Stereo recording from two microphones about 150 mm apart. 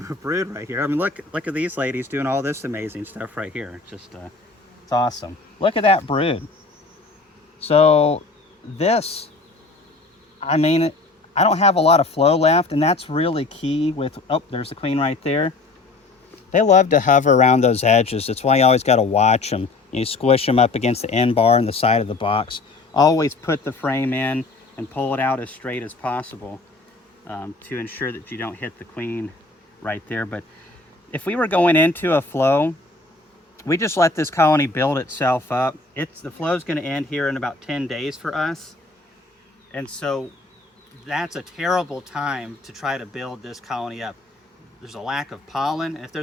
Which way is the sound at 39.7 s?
5° left (ahead or behind).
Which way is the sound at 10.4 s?
45° left (ahead or behind).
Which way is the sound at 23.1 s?
20° left (ahead or behind).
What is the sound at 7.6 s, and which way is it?
Speech, 40° left (ahead or behind).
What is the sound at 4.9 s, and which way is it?
Speech, 25° left (ahead or behind).